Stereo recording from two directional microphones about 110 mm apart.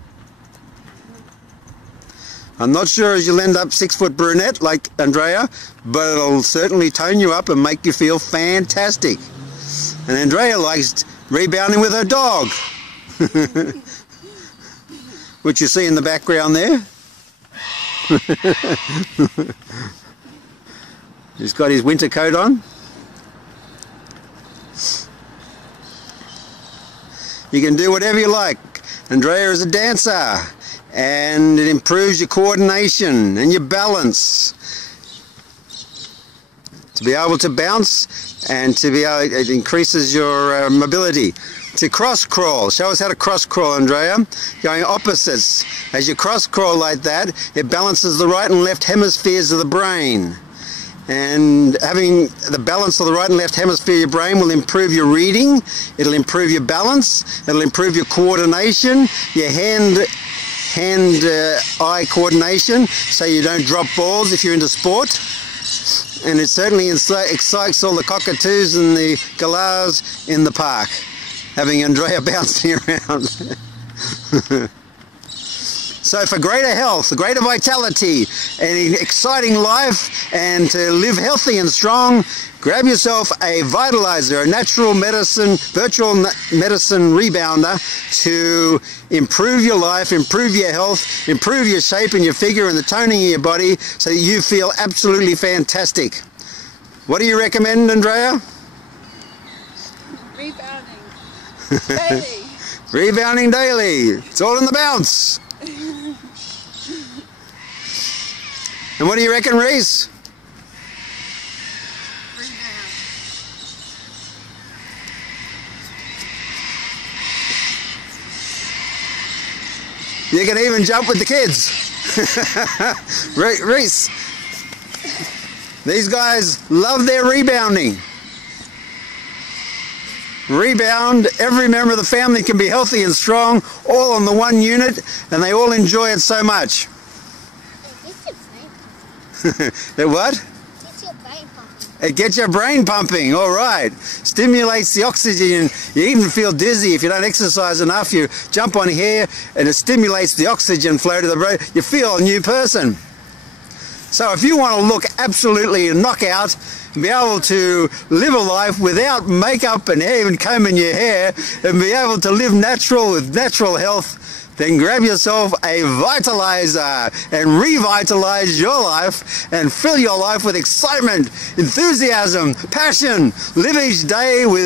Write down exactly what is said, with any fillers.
I'm not sure as you'll end up six foot brunette like Andrea, but it'll certainly tone you up and make you feel fantastic. And Andrea likes rebounding with her dog, which you see in the background there. He's got his winter coat on. You can do whatever you like. Andrea is a dancer, and it improves your coordination and your balance. To be able to bounce, and to be able, it increases your uh, mobility. To cross crawl, show us how to cross crawl, Andrea. Going opposites. As you cross crawl like that, it balances the right and left hemispheres of the brain. And having the balance of the right and left hemisphere of your brain will improve your reading, it'll improve your balance, it'll improve your coordination, your hand hand uh, eye coordination, so you don't drop balls if you're into sport. And it certainly excites all the cockatoos and the galahs in the park, having Andrea bouncing around. So for greater health, greater vitality, an exciting life, and to live healthy and strong, grab yourself a Vitalizer, a natural medicine, virtual medicine rebounder to improve your life, improve your health, improve your shape and your figure and the toning of your body so that you feel absolutely fantastic. What do you recommend, Andrea? Rebounding daily. Rebounding daily. It's all in the bounce. And what do you reckon, Reese? You can even jump with the kids. Reese, these guys love their rebounding. Rebound, every member of the family can be healthy and strong, all on the one unit, and they all enjoy it so much. It what? Gets your brain pumping. It gets your brain pumping, all right. Stimulates the oxygen. You even feel dizzy if you don't exercise enough. You jump on here and it stimulates the oxygen flow to the brain. You feel a new person. So if you want to look absolutely knockout and be able to live a life without makeup and even combing your hair and be able to live natural with natural health, then grab yourself a Vitalizer and revitalize your life and fill your life with excitement, enthusiasm, passion. Live each day with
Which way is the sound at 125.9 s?
25° left (ahead or behind).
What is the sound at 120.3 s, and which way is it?
Speech, 25° left (ahead or behind).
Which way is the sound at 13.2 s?
15° left (ahead or behind).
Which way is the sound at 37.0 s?
15° left (ahead or behind).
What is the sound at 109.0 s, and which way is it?
Speech, 30° left (ahead or behind).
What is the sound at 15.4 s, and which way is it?
A man's voice, 15° left (ahead or behind).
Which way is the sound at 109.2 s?
30° left (ahead or behind).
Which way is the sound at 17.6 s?
35° left (ahead or behind).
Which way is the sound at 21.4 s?
20° left (ahead or behind).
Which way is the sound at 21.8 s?
20° left (ahead or behind).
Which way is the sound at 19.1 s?
25° left (ahead or behind).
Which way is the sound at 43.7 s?
20° left (ahead or behind).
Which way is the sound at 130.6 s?
25° left (ahead or behind).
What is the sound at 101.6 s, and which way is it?
Speech, 25° left (ahead or behind).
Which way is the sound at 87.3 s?
25° left (ahead or behind).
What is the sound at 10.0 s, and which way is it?
Speech, 20° left (ahead or behind).